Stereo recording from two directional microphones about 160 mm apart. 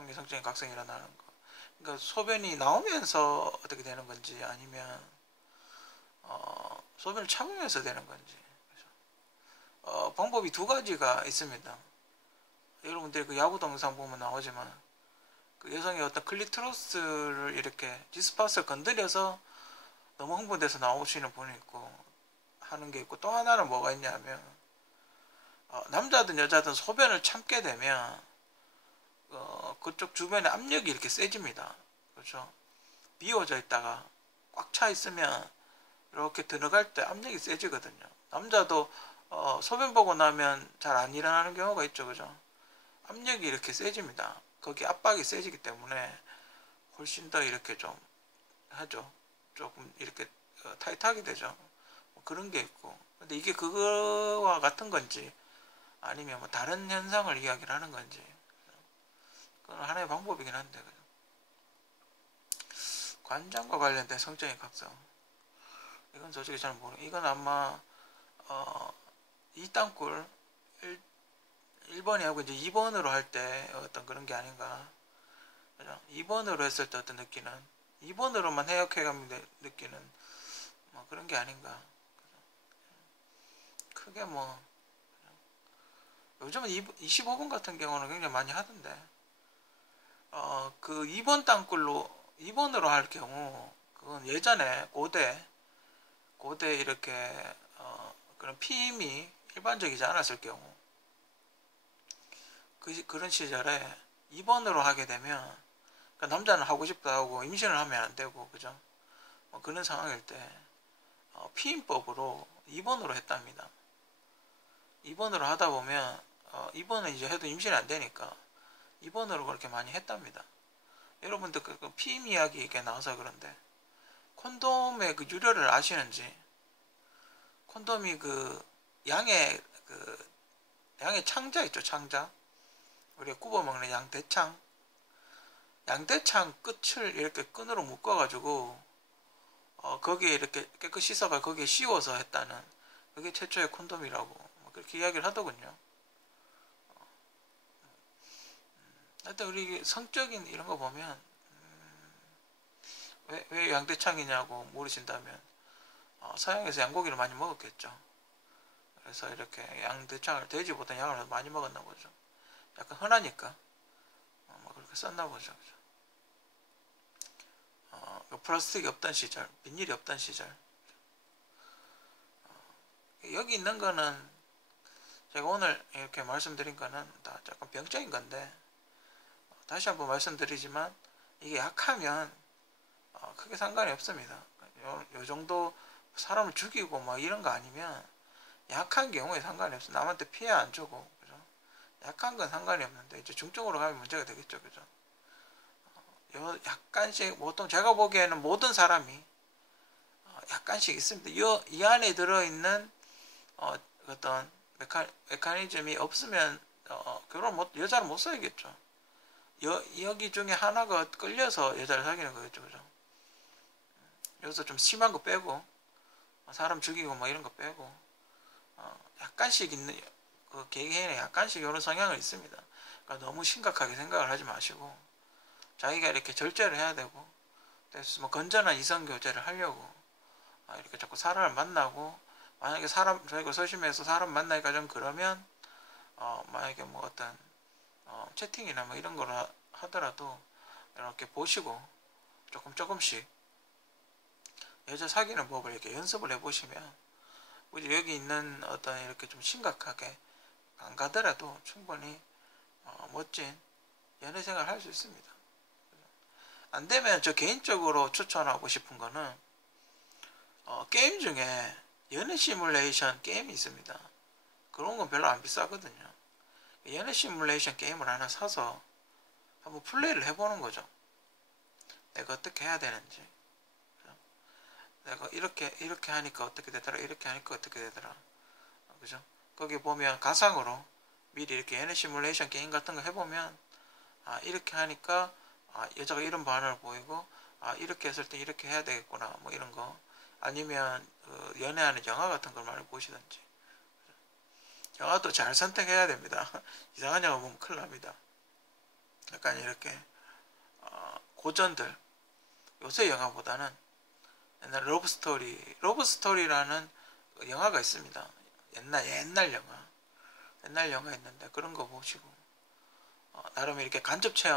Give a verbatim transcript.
성적인 각성이 일어나는 거. 그러니까 소변이 나오면서 어떻게 되는 건지 아니면 어, 소변을 참으면서 되는 건지. 그렇죠? 어, 방법이 두 가지가 있습니다. 여러분들이 그 야구 동영상 보면 나오지만 그 여성의 어떤 클리토리스를 이렇게 지스파스를 건드려서 너무 흥분돼서 나오시는 분이 있고 하는 게 있고, 또 하나는 뭐가 있냐면 어, 남자든 여자든 소변을 참게 되면 어, 그쪽 주변에 압력이 이렇게 세집니다. 그렇죠? 비워져 있다가 꽉 차 있으면 이렇게 들어갈 때 압력이 세지거든요. 남자도 어, 소변 보고 나면 잘 안 일어나는 경우가 있죠. 그죠? 압력이 이렇게 세집니다. 거기 압박이 세지기 때문에 훨씬 더 이렇게 좀 하죠. 조금 이렇게 어, 타이트하게 되죠. 뭐 그런 게 있고. 근데 이게 그거와 같은 건지 아니면 뭐 다른 현상을 이야기를 하는 건지, 그건 하나의 방법이긴 한데. 그죠? 관장과 관련된 성적인 각성, 이건 솔직히 잘 모르겠어요. 이건 아마 어, 이 땅굴 일 번이 하고 이제 이 번으로 할 때 어떤 그런 게 아닌가. 그죠? 이 번으로 했을 때 어떤 느끼는, 이 번으로만 해역해감이 느끼는 뭐 그런 게 아닌가. 그죠? 크게 뭐 요즘은 이십오 번 같은 경우는 굉장히 많이 하던데, 어, 그 이 번 땅굴로 이 번으로 할 경우, 그건 예전에 고대 고대 이렇게 어, 그런 피임이 일반적이지 않았을 경우, 그, 그런 시절에 이 번으로 하게 되면, 그러니까 남자는 하고 싶다 하고 임신을 하면 안 되고, 그죠? 뭐 그런 상황일 때 어, 피임법으로 이 번으로 했답니다. 이 번으로 하다 보면 어, 이 번은 이제 해도 임신이 안 되니까 이 번으로 그렇게 많이 했답니다. 여러분들 그, 그 피임 이야기 이게 나와서 그런데, 콘돔의 그 유래를 아시는지? 콘돔이 그 양의 그 양의 창자 있죠, 창자. 우리가 굽어 먹는 양대창, 양대창 끝을 이렇게 끈으로 묶어가지고 어, 거기에 이렇게 깨끗이 씻어가 거기에 씌워서 했다는, 그게 최초의 콘돔이라고 뭐 그렇게 이야기를 하더군요. 하여튼 우리 성적인 이런 거 보면 음, 왜, 왜 양대창이냐고 모르신다면 어, 서양에서 양고기를 많이 먹었겠죠. 그래서 이렇게 양대창을 돼지보다 양을 많이 먹었나 보죠. 약간 흔하니까 어, 뭐 그렇게 썼나 보죠. 어, 플라스틱이 없던 시절, 비닐이 없던 시절. 어, 여기 있는 거는 제가 오늘 이렇게 말씀드린 거는 다 조금 병적인 건데, 어, 다시 한번 말씀드리지만 이게 약하면 어, 크게 상관이 없습니다. 요, 요 정도 사람을 죽이고 뭐 이런 거 아니면 약한 경우에 상관이 없어. 남한테 피해 안 주고, 그죠? 약한 건 상관이 없는데 이제 중증으로 가면 문제가 되겠죠, 그죠? 어, 요 약간씩, 보통 제가 보기에는 모든 사람이 어, 약간씩 있습니다. 요, 이 안에 들어있는 어, 어떤 메카, 메커니즘이 없으면 어, 결혼 못, 여자를 못 사귀겠죠. 여, 여기 중에 하나가 끌려서 여자를 사귀는 거겠죠, 그죠? 여기서 좀 심한 거 빼고, 사람 죽이고 뭐 이런 거 빼고, 어, 약간씩 있는, 그 개개인에 약간씩 이런 성향은 있습니다. 그러니까 너무 심각하게 생각을 하지 마시고, 자기가 이렇게 절제를 해야 되고, 그래서 뭐 건전한 이성교제를 하려고, 아, 이렇게 자꾸 사람을 만나고, 만약에 사람, 저희가 소심해서 사람 만나기가 좀 그러면, 어, 만약에 뭐 어떤, 어, 채팅이나 뭐 이런 걸 하, 하더라도, 이렇게 보시고, 조금 조금씩, 여자 사귀는 법을 이렇게 연습을 해보시면, 여기 있는 어떤 이렇게 좀 심각하게 안 가더라도 충분히 어, 멋진 연애생활을 할 수 있습니다. 안 되면 저 개인적으로 추천하고 싶은 거는 어, 게임 중에 연애 시뮬레이션 게임이 있습니다. 그런 건 별로 안 비싸거든요. 연애 시뮬레이션 게임을 하나 사서 한번 플레이를 해보는 거죠. 내가 어떻게 해야 되는지, 내가 이렇게 이렇게 하니까 어떻게 되더라, 이렇게 하니까 어떻게 되더라, 어, 그죠? 거기 보면 가상으로 미리 이렇게 연애 시뮬레이션 게임 같은 거 해보면, 아, 이렇게 하니까 아, 여자가 이런 반응을 보이고, 아, 이렇게 했을 때 이렇게 해야 되겠구나, 뭐 이런 거. 아니면 어, 연애하는 영화 같은 걸 많이 보시든지. 영화도 잘 선택해야 됩니다. 이상한 영화 보면 큰일 납니다. 약간 이렇게 어, 고전들, 요새 영화보다는 옛날 러브스토리, 러브스토리라는 영화가 있습니다. 옛날, 옛날 영화. 옛날 영화 있는데 그런 거 보시고, 어, 나름 이렇게 간접 체험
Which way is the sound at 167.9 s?
15° left (ahead or behind).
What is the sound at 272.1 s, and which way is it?
Speech, 20° left (ahead or behind).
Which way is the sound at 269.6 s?
20° left (ahead or behind).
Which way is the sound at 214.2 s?
15° left (ahead or behind).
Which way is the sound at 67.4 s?
20° left (ahead or behind).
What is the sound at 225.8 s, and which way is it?
A man's voice, 20° left (ahead or behind).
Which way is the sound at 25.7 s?
20° left (ahead or behind).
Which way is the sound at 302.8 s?
20° left (ahead or behind).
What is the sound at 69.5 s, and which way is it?
Speech, 20° left (ahead or behind).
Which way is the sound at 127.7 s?
20° left (ahead or behind).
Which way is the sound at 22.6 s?
20° left (ahead or behind).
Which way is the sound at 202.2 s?
20° left (ahead or behind).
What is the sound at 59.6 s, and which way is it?
Speech, 15° left (ahead or behind).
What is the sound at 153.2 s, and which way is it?
Speech, 15° left (ahead or behind).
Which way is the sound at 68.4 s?
20° left (ahead or behind).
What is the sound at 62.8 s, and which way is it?
Speech, 20° left (ahead or behind).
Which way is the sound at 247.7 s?
20° left (ahead or behind).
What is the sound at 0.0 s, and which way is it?
Speech, 20° left (ahead or behind).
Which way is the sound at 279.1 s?
20° left (ahead or behind).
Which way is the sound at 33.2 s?
20° left (ahead or behind).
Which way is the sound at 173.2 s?
20° left (ahead or behind).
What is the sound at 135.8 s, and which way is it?
Speech, 20° left (ahead or behind).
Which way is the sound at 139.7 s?
20° left (ahead or behind).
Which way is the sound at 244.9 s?
20° left (ahead or behind).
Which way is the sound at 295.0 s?
20° left (ahead or behind).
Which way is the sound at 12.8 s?
15° left (ahead or behind).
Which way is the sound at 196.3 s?
20° left (ahead or behind).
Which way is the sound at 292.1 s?
20° left (ahead or behind).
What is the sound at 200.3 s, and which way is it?
Speech, 20° left (ahead or behind).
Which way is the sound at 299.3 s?
20° left (ahead or behind).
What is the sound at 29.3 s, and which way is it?
Speech, 20° left (ahead or behind).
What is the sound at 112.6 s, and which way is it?
Speech, 20° left (ahead or behind).